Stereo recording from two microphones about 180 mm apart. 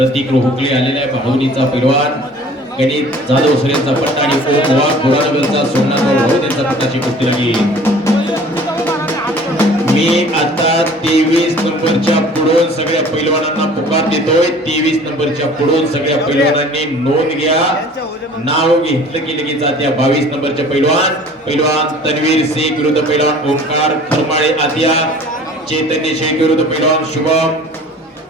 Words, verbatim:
हुकले आलेल्या भाडवणीचा पैलवान गणित जाधव सुरेंचा पट्टा आणि गोरानगरचा सोमनाथ भाऊ त्यांचा पट्टाची कुस्ती लागली। मी आता तेवीस नंबरच्या पुढून सगळ्या पैलवानांना पुकार देतोय। तेवीस नंबरच्या पुढून सगळ्या पैलवानांनी नोंद घ्या। नाव घेतलं की लगेच त्या बावीस नंबरचे पैलवान पैलवान तन्वीर शेख विरुद्ध पैलवान ओमकार खरमाळे आत्या, चैतन्य शेख विरुद्ध पैलवान शुभम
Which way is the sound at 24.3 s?
35° left (ahead or behind).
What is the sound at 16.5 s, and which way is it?
A man's voice, 35° left (ahead or behind).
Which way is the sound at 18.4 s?
35° left (ahead or behind).